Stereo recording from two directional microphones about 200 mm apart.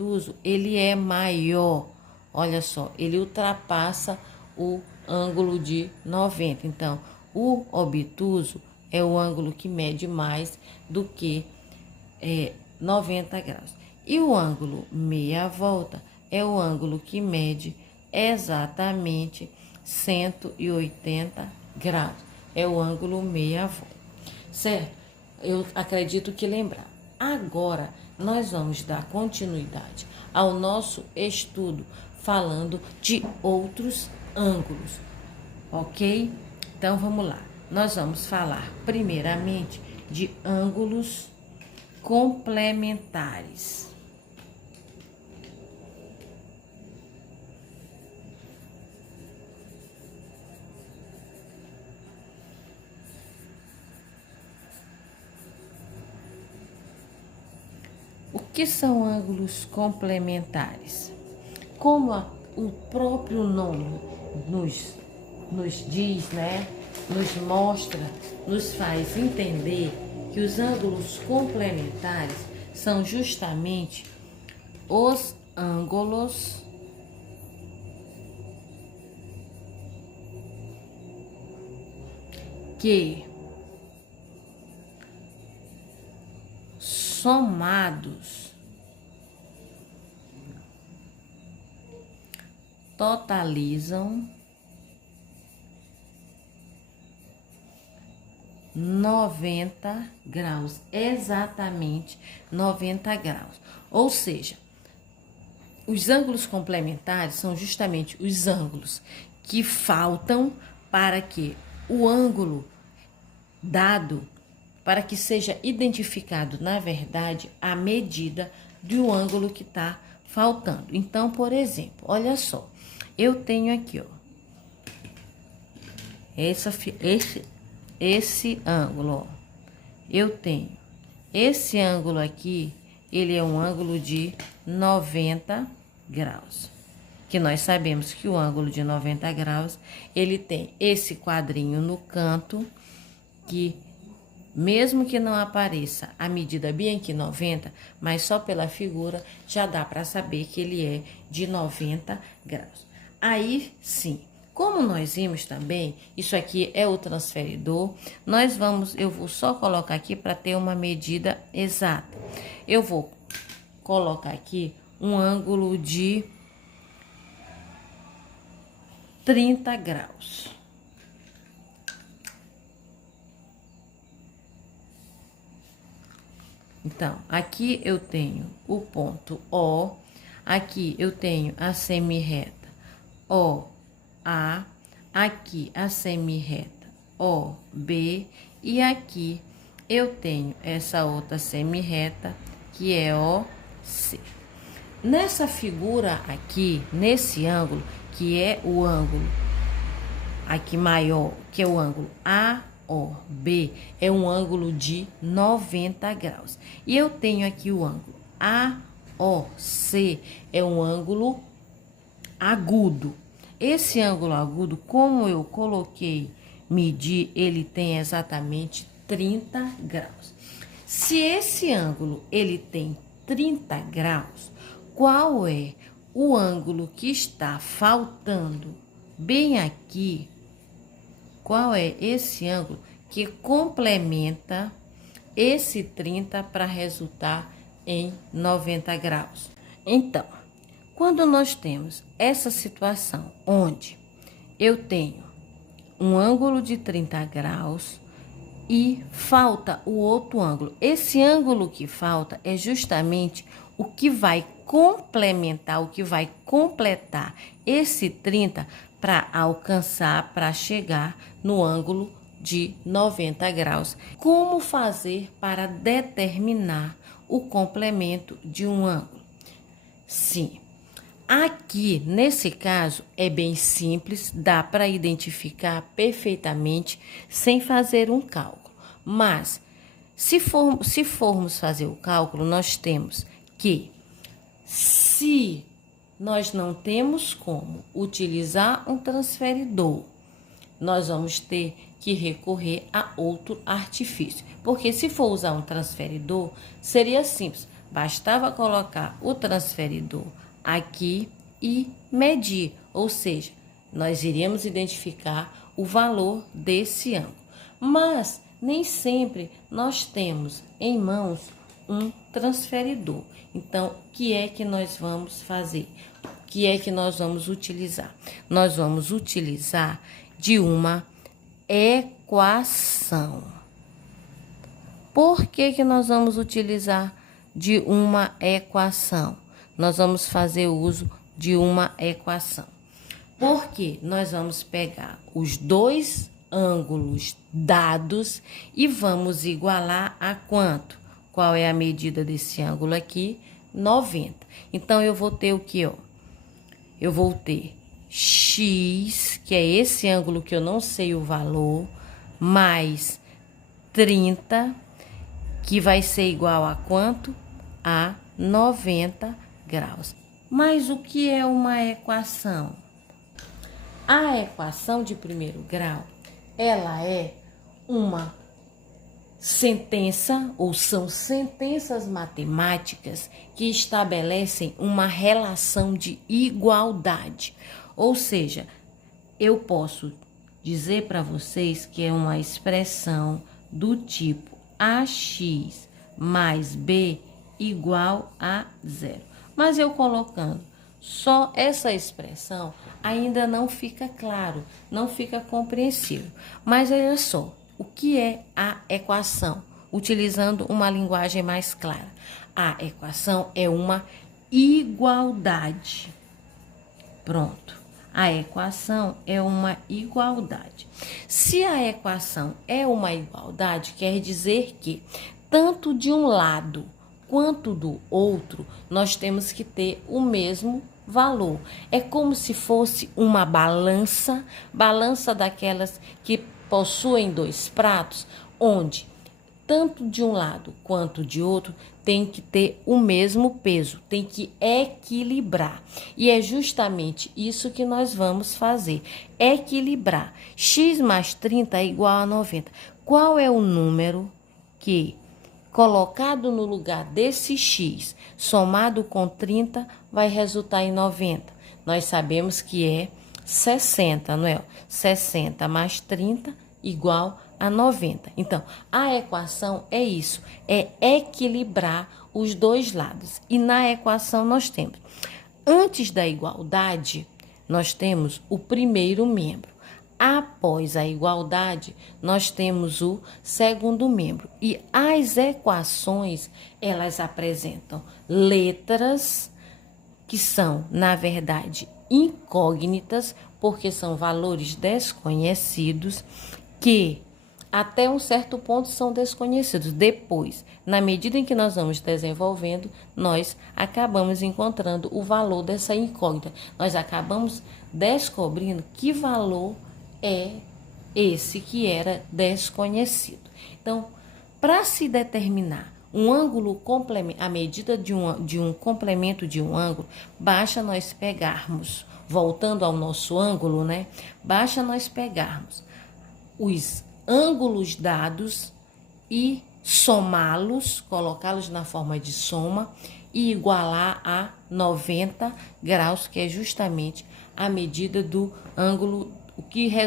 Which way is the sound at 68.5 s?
40° left (ahead or behind).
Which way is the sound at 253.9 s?
50° left (ahead or behind).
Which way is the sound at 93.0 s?
50° left (ahead or behind).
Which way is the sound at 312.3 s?
35° left (ahead or behind).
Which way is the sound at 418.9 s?
35° left (ahead or behind).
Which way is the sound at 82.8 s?
50° left (ahead or behind).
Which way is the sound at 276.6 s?
45° left (ahead or behind).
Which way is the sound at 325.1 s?
50° left (ahead or behind).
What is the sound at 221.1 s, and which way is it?
A woman's voice, 35° left (ahead or behind).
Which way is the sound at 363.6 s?
25° left (ahead or behind).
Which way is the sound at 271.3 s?
40° left (ahead or behind).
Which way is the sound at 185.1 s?
50° left (ahead or behind).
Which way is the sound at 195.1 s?
45° left (ahead or behind).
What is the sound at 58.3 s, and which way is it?
A woman's voice, 45° left (ahead or behind).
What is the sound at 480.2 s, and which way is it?
A woman's voice, 30° left (ahead or behind).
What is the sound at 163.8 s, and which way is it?
Speech, 35° left (ahead or behind).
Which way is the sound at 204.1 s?
35° left (ahead or behind).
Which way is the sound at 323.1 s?
50° left (ahead or behind).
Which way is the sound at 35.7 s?
50° left (ahead or behind).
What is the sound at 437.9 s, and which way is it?
Speech, 30° left (ahead or behind).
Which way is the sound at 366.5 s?
20° left (ahead or behind).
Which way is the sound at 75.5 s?
45° left (ahead or behind).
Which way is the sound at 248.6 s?
50° left (ahead or behind).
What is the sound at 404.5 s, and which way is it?
A woman's voice, 50° left (ahead or behind).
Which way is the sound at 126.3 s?
45° left (ahead or behind).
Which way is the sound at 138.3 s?
50° left (ahead or behind).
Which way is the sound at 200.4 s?
40° left (ahead or behind).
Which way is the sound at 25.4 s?
25° left (ahead or behind).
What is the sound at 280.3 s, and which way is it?
A woman's voice, 45° left (ahead or behind).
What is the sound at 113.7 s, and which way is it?
Speech, 45° left (ahead or behind).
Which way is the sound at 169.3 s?
40° left (ahead or behind).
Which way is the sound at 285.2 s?
30° left (ahead or behind).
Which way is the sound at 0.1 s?
35° left (ahead or behind).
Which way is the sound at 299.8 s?
40° left (ahead or behind).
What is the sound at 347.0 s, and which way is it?
A woman's voice, 40° left (ahead or behind).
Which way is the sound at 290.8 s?
30° left (ahead or behind).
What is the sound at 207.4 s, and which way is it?
A woman's voice, 50° left (ahead or behind).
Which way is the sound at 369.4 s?
25° left (ahead or behind).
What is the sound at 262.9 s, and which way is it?
A woman's voice, 35° left (ahead or behind).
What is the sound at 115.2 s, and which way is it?
A woman's voice, 35° left (ahead or behind).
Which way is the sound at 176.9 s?
45° left (ahead or behind).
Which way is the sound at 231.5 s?
50° left (ahead or behind).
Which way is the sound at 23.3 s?
35° left (ahead or behind).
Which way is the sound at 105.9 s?
45° left (ahead or behind).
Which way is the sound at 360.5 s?
50° left (ahead or behind).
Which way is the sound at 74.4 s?
45° left (ahead or behind).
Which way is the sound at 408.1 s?
50° left (ahead or behind).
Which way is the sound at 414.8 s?
30° left (ahead or behind).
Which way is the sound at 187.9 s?
50° left (ahead or behind).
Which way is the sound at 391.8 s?
35° left (ahead or behind).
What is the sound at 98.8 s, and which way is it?
Speech, 45° left (ahead or behind).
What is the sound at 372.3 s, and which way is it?
Speech, 35° left (ahead or behind).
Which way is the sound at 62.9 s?
35° left (ahead or behind).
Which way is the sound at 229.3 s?
50° left (ahead or behind).